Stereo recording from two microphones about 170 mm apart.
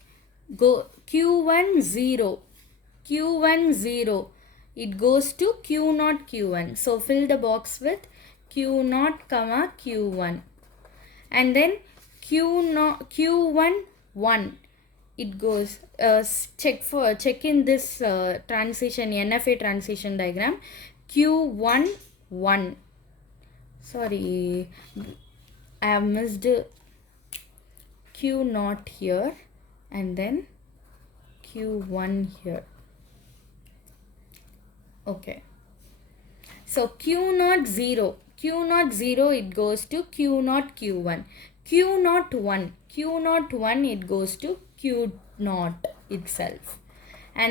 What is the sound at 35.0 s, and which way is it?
A woman's voice, 75° left (ahead or behind).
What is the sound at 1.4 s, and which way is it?
A woman's voice, 55° left (ahead or behind).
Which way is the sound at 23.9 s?
70° left (ahead or behind).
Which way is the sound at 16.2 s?
55° left (ahead or behind).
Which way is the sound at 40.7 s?
65° left (ahead or behind).